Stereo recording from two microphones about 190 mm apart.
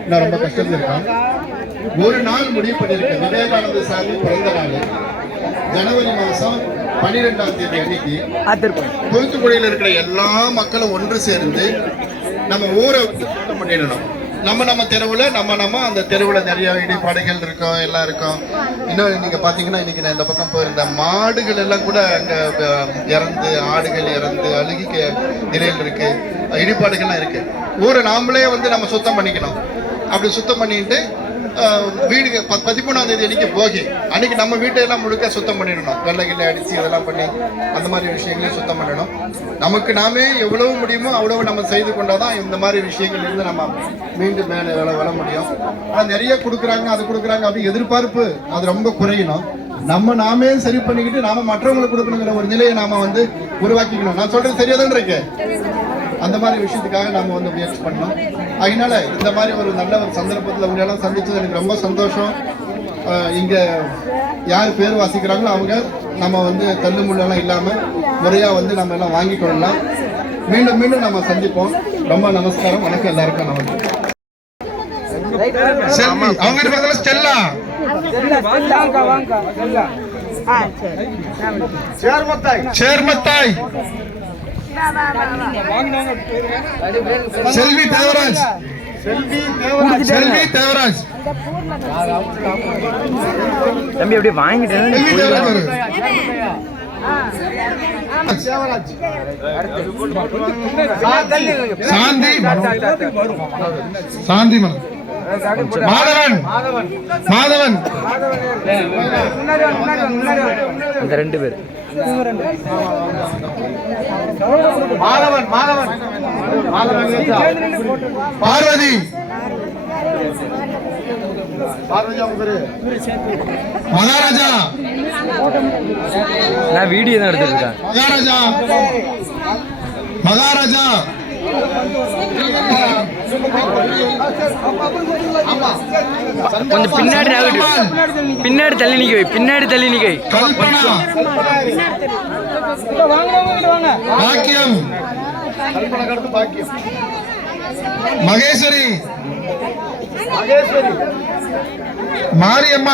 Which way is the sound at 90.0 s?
10° left (ahead or behind).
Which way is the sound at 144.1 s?
10° left (ahead or behind).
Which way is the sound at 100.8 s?
35° left (ahead or behind).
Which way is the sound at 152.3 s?
5° left (ahead or behind).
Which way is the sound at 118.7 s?
15° right (ahead or behind).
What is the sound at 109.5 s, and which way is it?
Speech, 5° right (ahead or behind).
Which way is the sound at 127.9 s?
10° left (ahead or behind).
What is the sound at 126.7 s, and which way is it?
Speech, 20° right (ahead or behind).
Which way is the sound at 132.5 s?
10° left (ahead or behind).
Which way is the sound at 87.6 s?
15° left (ahead or behind).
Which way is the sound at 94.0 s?
10° left (ahead or behind).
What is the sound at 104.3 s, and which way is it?
Speech, 10° right (ahead or behind).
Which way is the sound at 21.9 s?
Centre (ahead or behind).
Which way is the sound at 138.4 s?
5° right (ahead or behind).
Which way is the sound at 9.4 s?
5° left (ahead or behind).